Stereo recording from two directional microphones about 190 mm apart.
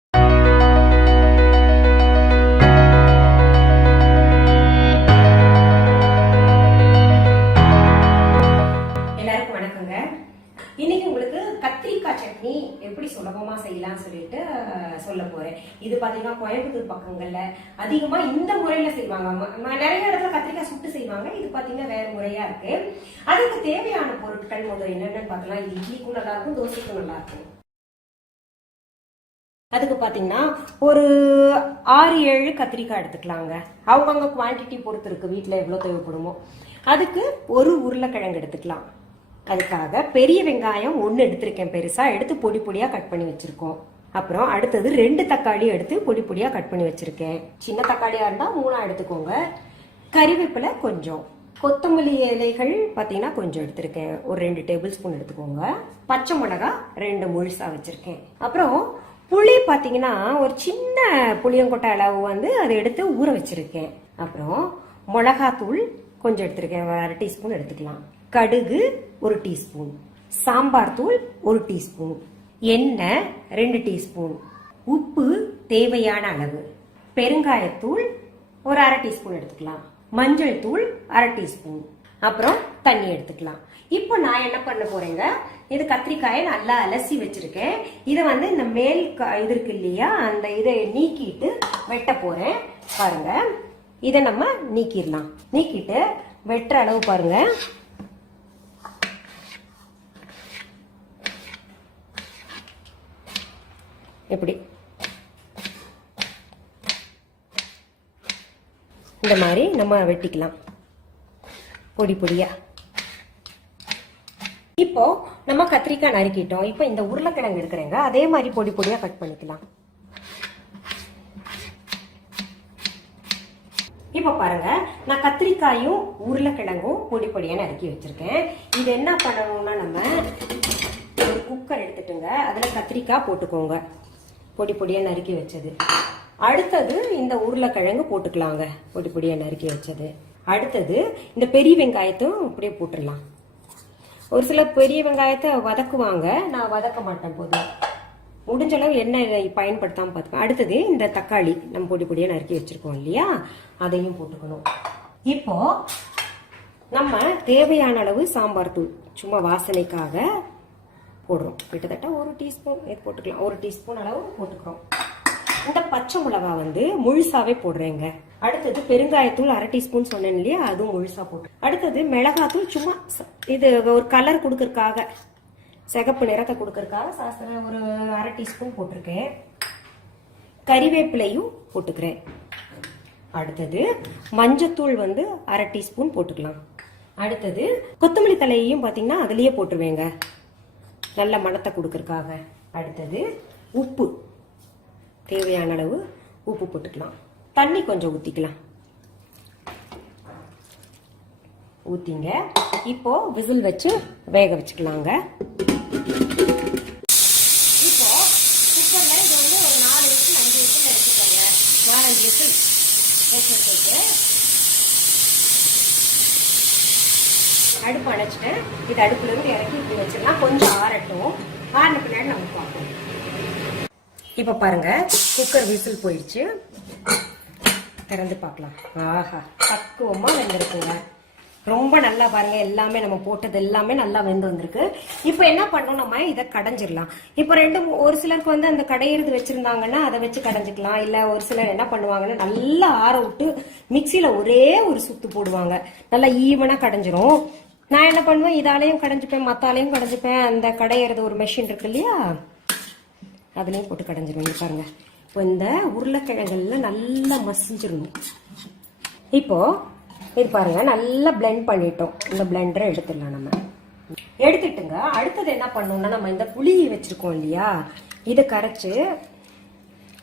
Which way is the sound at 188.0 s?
40° left (ahead or behind).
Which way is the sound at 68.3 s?
Centre (ahead or behind).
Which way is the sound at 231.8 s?
50° left (ahead or behind).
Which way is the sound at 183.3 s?
35° left (ahead or behind).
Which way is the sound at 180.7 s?
35° left (ahead or behind).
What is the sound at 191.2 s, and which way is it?
A woman's voice, 35° left (ahead or behind).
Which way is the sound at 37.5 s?
20° left (ahead or behind).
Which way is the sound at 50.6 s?
5° left (ahead or behind).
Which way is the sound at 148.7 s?
30° left (ahead or behind).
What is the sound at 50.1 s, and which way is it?
A woman's voice, 25° left (ahead or behind).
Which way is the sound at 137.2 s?
20° left (ahead or behind).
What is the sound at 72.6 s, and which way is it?
A woman's voice, 5° right (ahead or behind).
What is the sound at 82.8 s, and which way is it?
A woman's voice, 25° left (ahead or behind).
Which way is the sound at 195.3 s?
40° left (ahead or behind).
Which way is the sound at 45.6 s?
5° right (ahead or behind).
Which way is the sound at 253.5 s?
40° left (ahead or behind).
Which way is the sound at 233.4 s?
50° left (ahead or behind).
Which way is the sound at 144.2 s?
25° left (ahead or behind).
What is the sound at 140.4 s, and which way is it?
A woman's voice, 25° left (ahead or behind).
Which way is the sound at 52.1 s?
15° left (ahead or behind).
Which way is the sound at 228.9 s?
45° left (ahead or behind).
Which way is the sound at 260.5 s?
20° left (ahead or behind).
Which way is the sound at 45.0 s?
10° right (ahead or behind).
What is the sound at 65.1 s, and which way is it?
A woman's voice, 5° left (ahead or behind).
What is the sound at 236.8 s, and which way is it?
A woman's voice, 45° left (ahead or behind).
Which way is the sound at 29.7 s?
30° left (ahead or behind).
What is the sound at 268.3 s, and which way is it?
A woman's voice, 20° right (ahead or behind).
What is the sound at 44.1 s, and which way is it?
A woman's voice, 5° right (ahead or behind).